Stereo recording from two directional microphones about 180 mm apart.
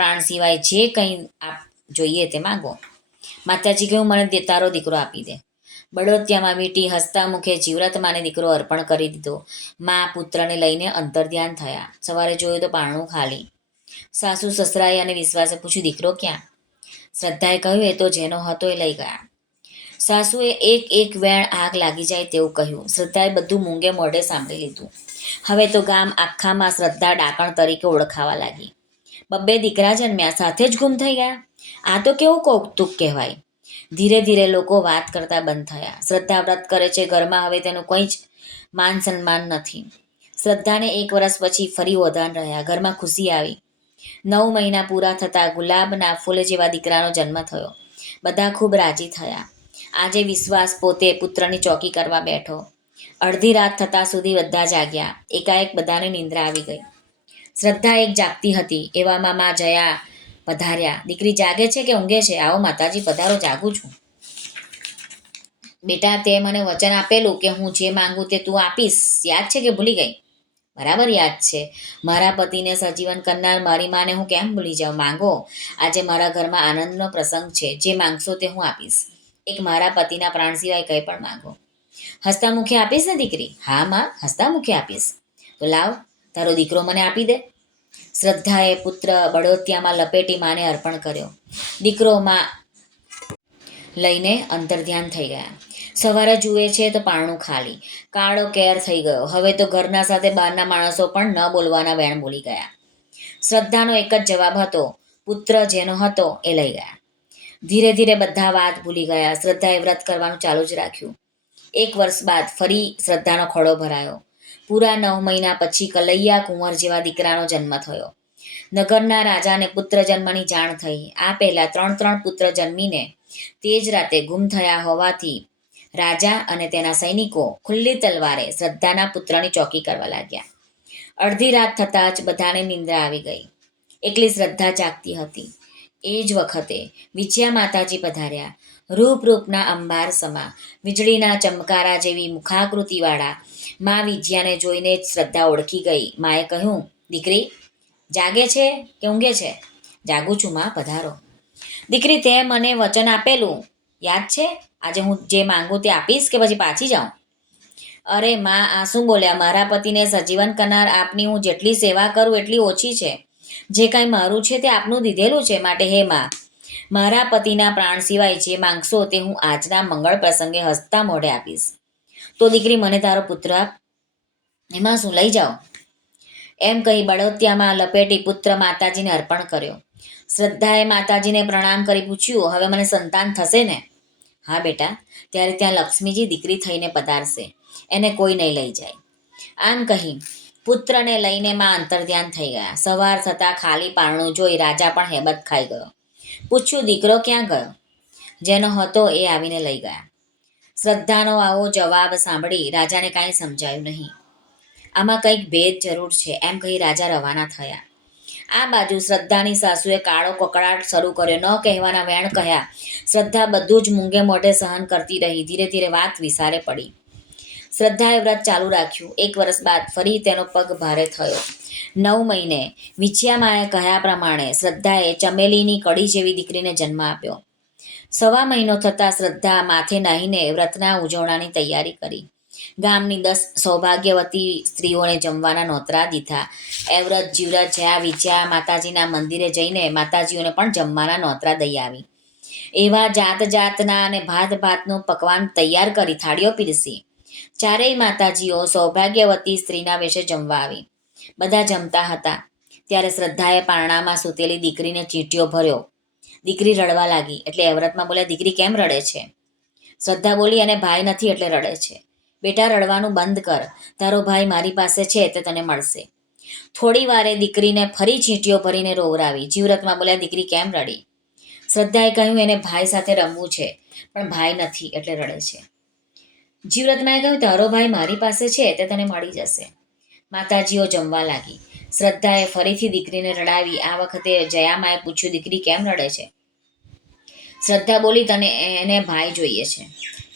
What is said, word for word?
પ્રાણ સિવાય જે કંઈ આપ જોઈએ તે માગો. માતાજી કહ્યું, મને દે તારો દીકરો આપી દે. બળોતિયામાં વીંટી હસતા મુખે જીવરતમાને દીકરો અર્પણ કરી દીધો. મા પુત્રને લઈને અંતર્ધ્યાન થયા. સવારે જોયું તો પારણું ખાલી. સાસુ સસરાએ અને વિશ્વાસે પૂછ્યું, દીકરો ક્યાં? શ્રદ્ધાએ કહ્યું, એ તો જેનો હતો એ લઈ ગયા. સાસુએ એક એક વેણ આગ લાગી જાય તેવું કહ્યું. શ્રદ્ધાએ બધું મૂંગે મોઢે સાંભળી લીધું. હવે તો ગામ આખામાં શ્રદ્ધા ડાકણ તરીકે ઓળખાવા લાગી. બબ્બે દીકરા જન્મ્યા, સાથે જ ગુમ થઈ ગયા. આ તો કેવું કૌતુક કહેવાય. ધીરે ધીરે લોકો વાત કરતા બંધ થયા. શ્રદ્ધા વ્રત કરે છે, ઘરમાં હવે તેનું કંઈ જ માન સન્માન નથી. શ્રદ્ધાને એક વર્ષ પછી ફરી ઓધાન રહ્યા. ઘરમાં ખુશી આવી. નવ મહિના પૂરા થતાં ગુલાબના ફૂલ જેવા દીકરાનો જન્મ થયો. બધા ખૂબ રાજી થયા. આજે વિશ્વાસ પોતે પુત્રની ચોકી કરવા બેઠો. અડધી રાત થતાં સુધી બધા જાગ્યા. એકાએક બધાને નિંદ્રા આવી ગઈ. શ્રદ્ધા એક જાગતી હતી. એવામાં મા જયા પધાર્યા. દીકરી જાગે છે કે ઊંઘે છે? આવો માતાજી પધારો, જાગું છું. બેટા, તે મને વચન આપેલું કે હું જે માંગુ તે તું આપીશ, યાદ છે કે ભૂલી ગઈ? બરાબર યાદ છે. મારા પતિને સજીવન કરનાર મારી માને હું કેમ ભૂલી જાઉં? માંગો. આજે મારા ઘરમાં આનંદનો પ્રસંગ છે. જે માંગશો તે હું આપીશ. એક મારા પતિના પ્રાણ સિવાય કંઈ પણ માંગો. હસતા મુખે આપીશ ને દીકરી? હા માં, હસતા મુખે આપીશ. તો લાવ, તારો દીકરો મને આપી દે. શ્રદ્ધાએ પુત્ર બળોતિયામાં લપેટી માને અર્પણ કર્યો. દીકરો માં લઈને અંતર્ધ્યાન થઈ ગયા. સવારે જુએ છે તો પારણું ખાલી. કાળો કેર થઈ ગયો. હવે તો ઘરના સાથે બહારના માણસો પણ ન બોલવાના વેણ બોલી ગયા. શ્રદ્ધાનો એક જ જવાબ હતો, પુત્ર જેનો હતો એ લઈ ગયા. ધીરે ધીરે બધા વાત ભૂલી ગયા. શ્રદ્ધાએ વ્રત કરવાનું ચાલુ જ રાખ્યું. એક વર્ષ બાદ ફરી શ્રદ્ધાનો ખોળો ભરાયો. પૂરા નવ મહિના પછી કલૈયા કુંવર જેવા દીકરાનો જન્મ થયો. નગરના રાજાને પુત્ર જન્મની જાણ થઈ. આ પહેલા ત્રણ ત્રણ પુત્ર જન્મીને તે જ રાતે ગુમ થયા હોવાથી રાજા અને તેના સૈનિકો ખુલ્લી તલવારે શ્રદ્ધાના પુત્રની ચોકી કરવા લાગ્યા. અડધી રાત થતાં જ બધાને નિંદ્રા આવી ગઈ. એકલી શ્રદ્ધા જાગતી હતી. એ જ વખતે વિજયા માતાજી પધાર્યા. રૂપ રૂપના અંબાર સમા, વીજળીના ચમકારા જેવી મુખાકૃતિવાળા મા વિજયાને જોઈને જ શ્રદ્ધા ઓળખી ગઈ. માએ કહ્યું, દીકરી જાગે છે કે ઊંઘે છે? જાગું છું માં, પધારો. દીકરી, તે મને વચન આપેલું યાદ છે? આજે હું જે માંગું તે આપીશ કે પછી પાછી જાઉં? અરે માં, આ શું બોલ્યા? મારા પતિને સજીવન કરનાર આપની હું જેટલી સેવા કરું એટલી ઓછી છે. જે કાંઈ મારું છે તે આપનું દીધેલું છે. માટે હે માં, મારા પતિના પ્રાણ સિવાય જે માંગશો તે હું આજના મંગળ પ્રસંગે હસતા મોઢે આપીશ. તો દીકરી, મને તારો પુત્ર આપ. એમાં શું, લઈ જાઓ. એમ કહી બળોતિયામાં લપેટી પુત્ર માતાજીને અર્પણ કર્યો. શ્રદ્ધાએ માતાજીને પ્રણામ કરી પૂછ્યું, હવે મને સંતાન થશે ને? હા બેટા, ત્યારે ત્યાં લક્ષ્મીજી દીકરી થઈને પધારશે. એને કોઈ નહીં લઈ જાય. આમ કહી પુત્રને લઈને માં અંતર્ધ્યાન થઈ ગયા. સવાર થતાં ખાલી પારણું જોઈ રાજા પણ હેબત ખાઈ ગયો. પૂછ્યું, દીકરો ક્યાં ગયો? જેનો હતો એ આવીને લઈ ગયા. શ્રદ્ધાનો આવો જવાબ સાંભળી રાજાને કાંઈ સમજાયું નહીં. આમાં કંઈક ભેદ જરૂર છે એમ કહી રાજા રવાના થયા. આ બાજુ શ્રદ્ધાની સાસુએ કાળો કકળાટ શરૂ કર્યો. ન કહેવાના વેણ કહ્યા. શ્રદ્ધા બધું જ મૂંગે મોઢે સહન કરતી રહી. ધીરે ધીરે વાત વિસારે પડી. શ્રદ્ધાએ વ્રત ચાલુ રાખ્યું. એક વર્ષ બાદ ફરી તેનો પગ ભારે થયો. નવ મહિને વિજયામાએ કહ્યા પ્રમાણે શ્રદ્ધાએ ચમેલીની કડી જેવી દીકરીને જન્મ આપ્યો. સવા મહિનો થતાં શ્રદ્ધા માથે નાહીને વ્રતના ઉજવણાની તૈયારી કરી. ગામની દસ સૌભાગ્યવતી સ્ત્રીઓને જમવાના નોતરા દીધા. એવ્રત જીવ્રત જયા વિજયા માતાજીના મંદિરે જઈને માતાજીઓને પણ જમવાના નોતરા દઈ આવી. એવા જાત જાતના અને ભાત ભાતનું પકવાન તૈયાર કરી થાળીઓ પીરસી. ચારેય માતાજીઓ સૌભાગ્યવતી સ્ત્રીના વેશે જમવા આવી. બધા જમતા હતા ત્યારે શ્રદ્ધાએ પારણામાં સૂતેલી દીકરીને ચીંટીઓ ભર્યો. દીકરી રડવા લાગી એટલે એવ્રતમાં બોલ્યા, દીકરી કેમ રડે છે? શ્રદ્ધા બોલી, અને ભાઈ નથી એટલે રડે છે. બેટા, રડવાનું બંધ કર. તારો ભાઈ મારી પાસે છે તે તને મળશે. થોડી વારે દીકરીને ફરી ચીંટીઓ ભરીને રોવરાવી. જીવ્રતમાં બોલ્યા, દીકરી કેમ રડી? શ્રદ્ધાએ કહ્યું, એને ભાઈ સાથે રમવું છે પણ ભાઈ નથી એટલે રડે છે. જીવ્રતમાએ કહ્યું, તારો ભાઈ મારી પાસે છે તે તને મળી જશે. માતાજીઓ જમવા લાગી. શ્રદ્ધાએ ફરીથી દીકરીને રડાવી. આ વખતે જયામાએ પૂછ્યું, દીકરી કેમ રડે છે? શ્રદ્ધા બોલી, તને એને ભાઈ જોઈએ છે.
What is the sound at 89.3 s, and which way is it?
A woman's voice, 50° left (ahead or behind).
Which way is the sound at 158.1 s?
45° left (ahead or behind).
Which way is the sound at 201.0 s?
45° left (ahead or behind).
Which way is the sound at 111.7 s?
50° left (ahead or behind).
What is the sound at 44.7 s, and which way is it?
A woman's voice, 45° left (ahead or behind).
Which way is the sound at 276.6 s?
50° left (ahead or behind).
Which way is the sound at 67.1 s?
45° left (ahead or behind).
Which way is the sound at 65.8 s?
50° left (ahead or behind).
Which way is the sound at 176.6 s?
45° left (ahead or behind).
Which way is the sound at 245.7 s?
45° left (ahead or behind).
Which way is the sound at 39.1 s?
45° left (ahead or behind).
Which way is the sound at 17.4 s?
45° left (ahead or behind).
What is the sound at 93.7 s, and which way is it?
A woman's voice, 50° left (ahead or behind).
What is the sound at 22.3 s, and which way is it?
A woman's voice, 45° left (ahead or behind).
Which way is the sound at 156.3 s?
45° left (ahead or behind).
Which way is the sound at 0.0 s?
40° left (ahead or behind).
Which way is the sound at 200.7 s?
45° left (ahead or behind).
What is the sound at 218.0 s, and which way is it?
A woman's voice, 45° left (ahead or behind).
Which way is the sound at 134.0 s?
55° left (ahead or behind).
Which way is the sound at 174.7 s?
45° left (ahead or behind).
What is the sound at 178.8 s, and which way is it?
A woman's voice, 45° left (ahead or behind).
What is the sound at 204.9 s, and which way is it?
A woman's voice, 45° left (ahead or behind).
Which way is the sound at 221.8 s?
40° left (ahead or behind).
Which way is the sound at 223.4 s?
45° left (ahead or behind).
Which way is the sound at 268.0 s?
45° left (ahead or behind).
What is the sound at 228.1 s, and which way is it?
A woman's voice, 45° left (ahead or behind).